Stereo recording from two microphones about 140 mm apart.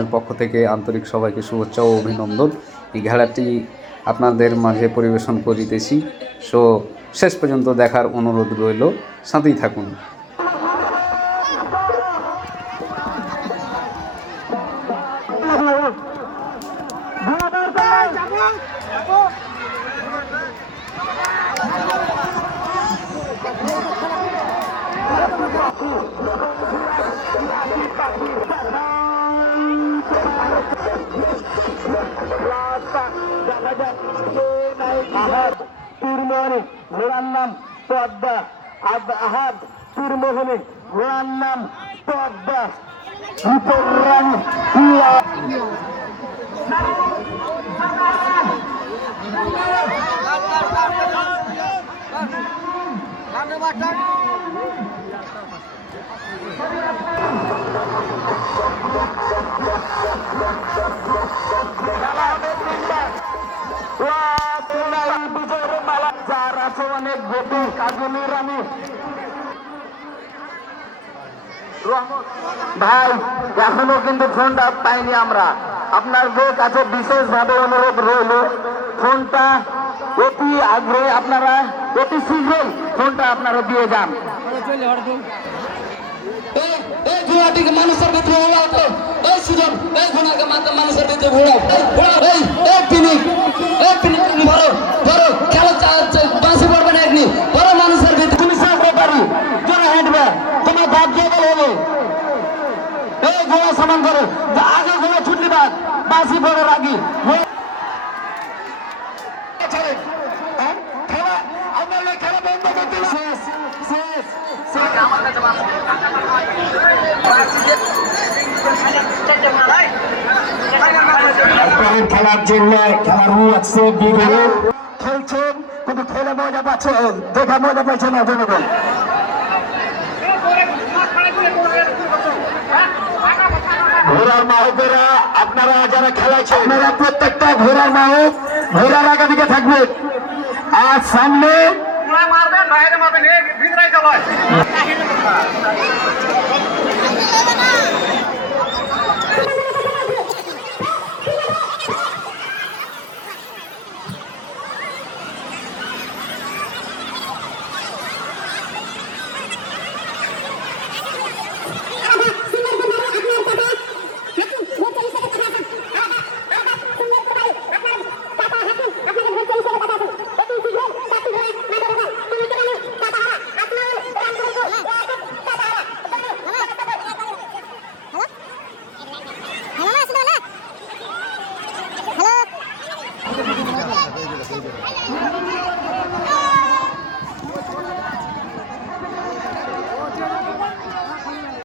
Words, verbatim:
পক্ষ থেকে আন্তরিক সবাইকে শুভেচ্ছা ও অভিনন্দন। এই খেলাটি আপনাদের মাঝে পরিবেশন করিতেছি, সো শেষ পর্যন্ত দেখার অনুরোধ রইল, সাথেই থাকুন। তীরমোহনী ঘোড়ার নাম পদ্মা, আহাদ তীরমোহনী ঘোড়ার নাম পদ্মা। অনেক গোপী কাজনী রানী ভাই, এখনো কিন্তু ফোনটা পাইনি আমরা। আপনাদের কাছে বিশেষ ভাবে অনুরোধ রইল, ফোনটা অতি আগ্রহে আপনারা অতি শীঘ্রই ফোনটা আপনারা দিয়ে যান। ঘোড়াটিকে মানুষের ভিতরে ঘোড়াও, এই সুযোগ এই ঘোড়াকে মানুষের ভিতরে ঘোড়াও, ধরো ধরো খেলা বাঁশি পড়বে না, একনি বড় মানুষের ভিতরে তুমি সাঁতরে পারি জোরে হাঁটবে, তোমার ভাব জবল হবে। এই ঘোড়া সমান করো, আগে ঘোড়া ছুটলি বাদ বাঁশি পড়ে রাখি খেলা। আপনারা খেলা বন্ধ করতে শেষ শেষ শেষ আমার কাছে খেলার জন্য খেলার রুল আছে, খেলছেন কিন্তু খেলে মজা পাচ্ছে, দেখা মজা পাচ্ছে না জনগণ। ঘোড়ার মাহকেরা আপনারা যারা খেলাচ্ছেন, আপনারা প্রত্যেকটা ঘোড়ার মাহক ঘোড়ার আগে দিকে থাকবেন, আর সামনে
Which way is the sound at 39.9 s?
35° left (ahead or behind).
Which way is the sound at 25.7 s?
45° left (ahead or behind).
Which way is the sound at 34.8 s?
40° left (ahead or behind).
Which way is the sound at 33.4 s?
40° left (ahead or behind).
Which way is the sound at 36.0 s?
40° left (ahead or behind).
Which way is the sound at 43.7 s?
35° left (ahead or behind).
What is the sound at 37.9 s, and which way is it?
Music, 35° left (ahead or behind).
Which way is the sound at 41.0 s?
25° left (ahead or behind).